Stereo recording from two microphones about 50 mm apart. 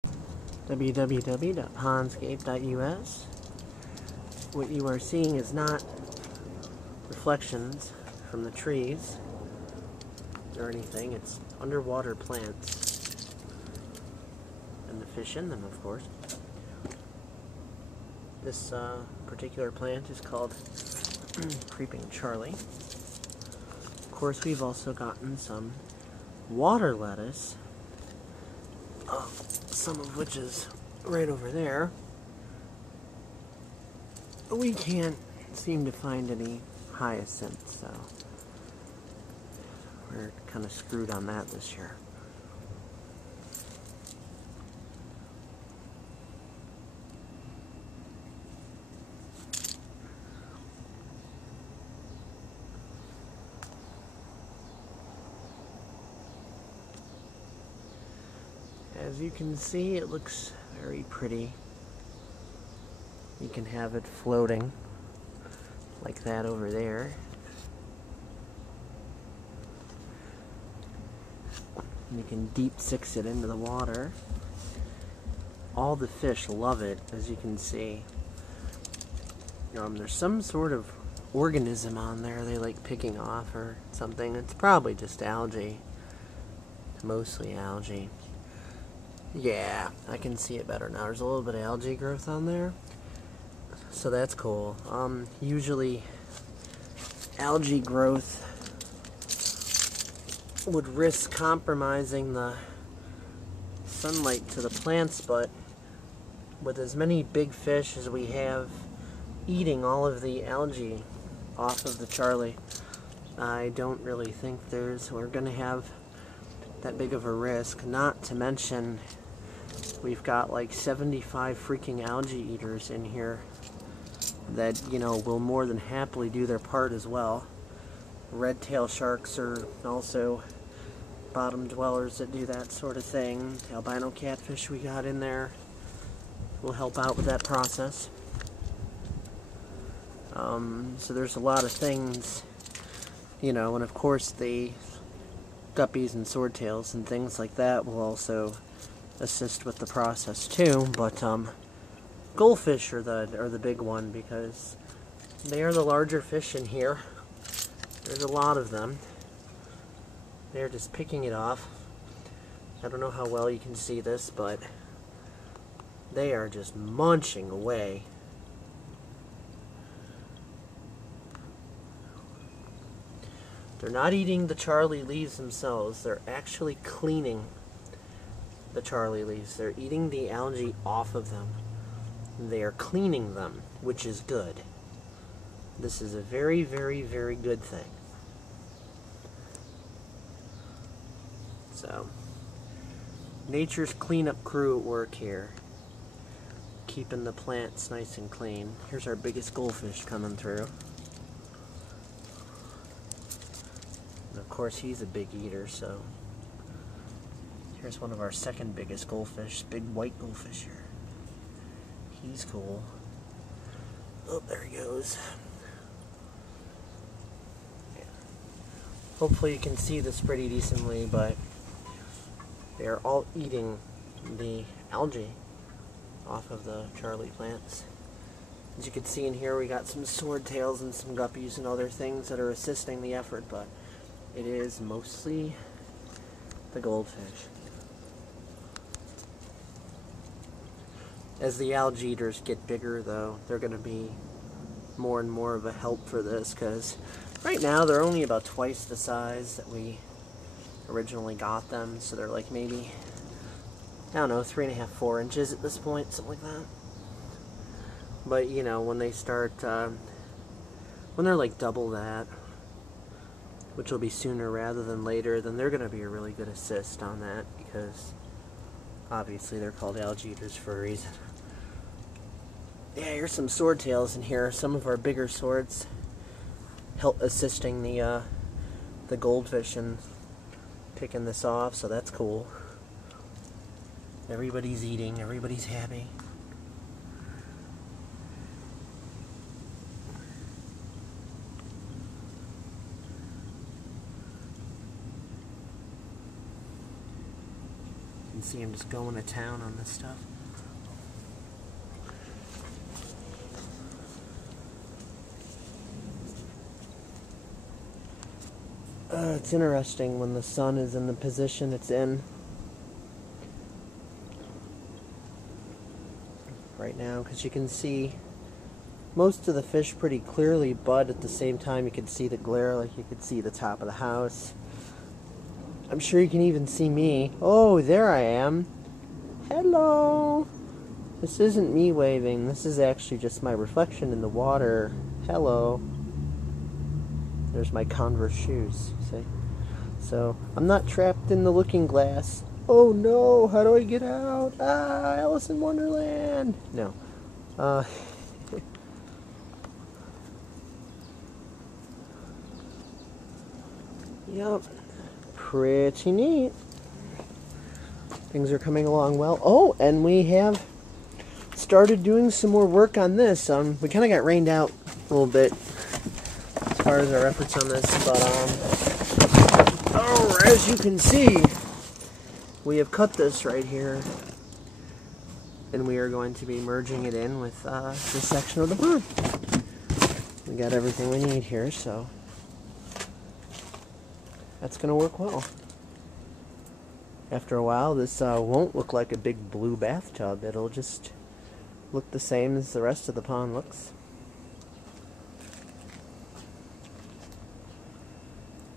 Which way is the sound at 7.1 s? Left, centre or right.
Centre.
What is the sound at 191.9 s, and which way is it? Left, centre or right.
Speech, centre.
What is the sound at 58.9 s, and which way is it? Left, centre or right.
Speech, left.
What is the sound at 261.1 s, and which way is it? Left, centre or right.
Speech, centre.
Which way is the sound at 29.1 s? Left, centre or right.
Centre.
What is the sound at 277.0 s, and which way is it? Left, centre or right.
Speech, left.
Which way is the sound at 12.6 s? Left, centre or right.
Centre.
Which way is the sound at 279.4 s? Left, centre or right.
Centre.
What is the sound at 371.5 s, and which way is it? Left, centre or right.
Clip-clop, centre.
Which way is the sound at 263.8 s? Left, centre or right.
Centre.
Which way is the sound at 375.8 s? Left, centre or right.
Centre.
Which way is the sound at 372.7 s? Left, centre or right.
Centre.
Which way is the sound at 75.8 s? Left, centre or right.
Centre.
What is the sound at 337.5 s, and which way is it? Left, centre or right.
Speech, centre.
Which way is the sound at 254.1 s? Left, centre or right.
Centre.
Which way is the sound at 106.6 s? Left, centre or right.
Centre.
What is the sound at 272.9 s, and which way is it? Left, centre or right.
Speech, centre.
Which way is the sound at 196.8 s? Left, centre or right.
Centre.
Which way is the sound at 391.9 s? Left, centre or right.
Left.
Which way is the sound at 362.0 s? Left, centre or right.
Centre.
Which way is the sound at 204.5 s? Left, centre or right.
Centre.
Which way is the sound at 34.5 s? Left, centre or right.
Centre.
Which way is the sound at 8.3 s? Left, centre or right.
Centre.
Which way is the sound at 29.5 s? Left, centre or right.
Centre.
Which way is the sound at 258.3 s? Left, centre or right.
Centre.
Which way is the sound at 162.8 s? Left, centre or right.
Centre.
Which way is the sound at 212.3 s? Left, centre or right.
Centre.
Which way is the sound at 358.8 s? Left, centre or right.
Left.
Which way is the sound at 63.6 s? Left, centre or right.
Centre.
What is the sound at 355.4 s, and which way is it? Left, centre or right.
Speech, centre.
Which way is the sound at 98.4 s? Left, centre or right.
Centre.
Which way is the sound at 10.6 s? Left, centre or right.
Centre.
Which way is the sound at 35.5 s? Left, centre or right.
Left.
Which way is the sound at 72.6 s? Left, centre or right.
Left.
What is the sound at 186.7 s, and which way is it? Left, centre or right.
Speech, left.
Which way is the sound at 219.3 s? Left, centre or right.
Centre.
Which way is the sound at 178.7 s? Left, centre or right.
Centre.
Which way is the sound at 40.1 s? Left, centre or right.
Centre.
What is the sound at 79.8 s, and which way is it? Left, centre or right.
Speech, centre.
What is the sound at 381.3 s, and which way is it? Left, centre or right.
Speech, centre.